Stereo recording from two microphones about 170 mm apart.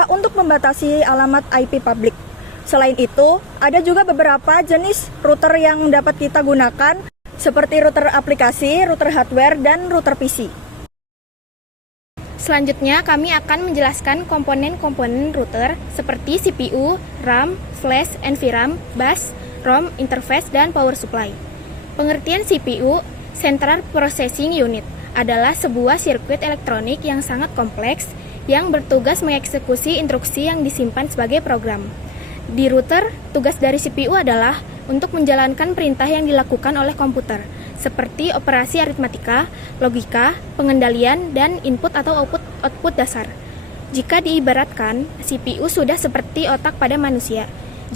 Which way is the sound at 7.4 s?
80° left.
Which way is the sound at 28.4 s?
65° left (ahead or behind).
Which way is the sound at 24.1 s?
55° left (ahead or behind).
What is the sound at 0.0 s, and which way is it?
A woman's voice, 55° left (ahead or behind).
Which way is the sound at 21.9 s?
60° left (ahead or behind).